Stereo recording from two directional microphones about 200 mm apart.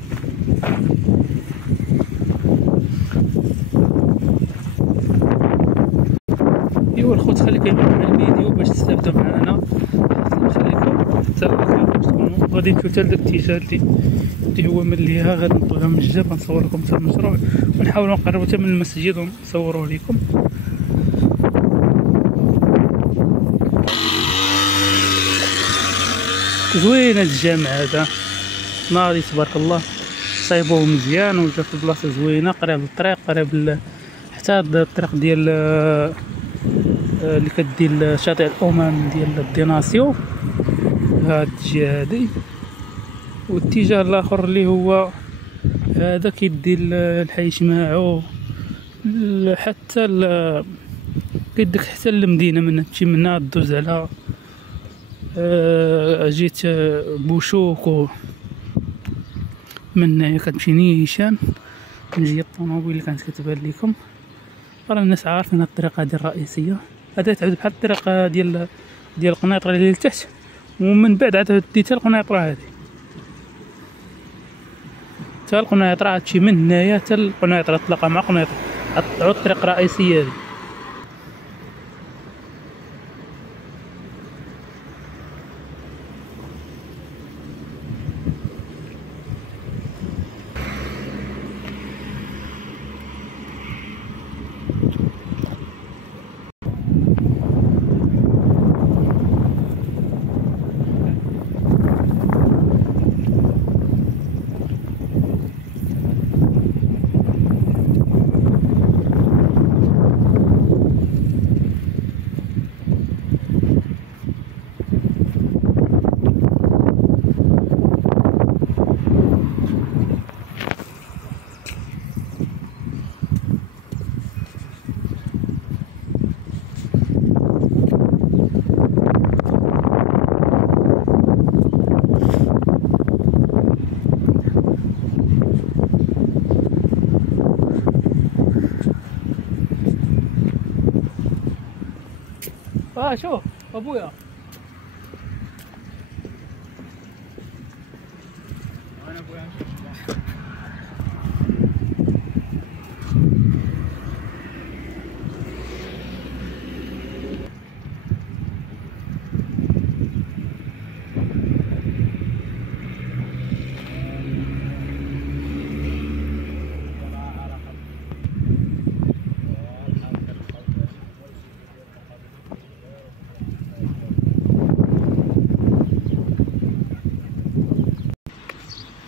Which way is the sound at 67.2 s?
10° right (ahead or behind).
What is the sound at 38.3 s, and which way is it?
Speech, 5° right (ahead or behind).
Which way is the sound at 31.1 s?
5° right (ahead or behind).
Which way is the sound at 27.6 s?
60° left (ahead or behind).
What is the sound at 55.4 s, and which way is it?
Speech, 25° right (ahead or behind).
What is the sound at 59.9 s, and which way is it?
Speech, 40° right (ahead or behind).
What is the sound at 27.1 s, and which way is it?
Speech, 55° left (ahead or behind).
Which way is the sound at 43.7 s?
5° right (ahead or behind).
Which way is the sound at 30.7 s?
55° left (ahead or behind).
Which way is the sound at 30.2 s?
60° left (ahead or behind).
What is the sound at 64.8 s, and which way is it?
Speech, 30° right (ahead or behind).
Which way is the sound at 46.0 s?
25° right (ahead or behind).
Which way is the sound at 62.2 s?
15° right (ahead or behind).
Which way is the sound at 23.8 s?
25° left (ahead or behind).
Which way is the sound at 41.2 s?
5° right (ahead or behind).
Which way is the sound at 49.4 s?
30° right (ahead or behind).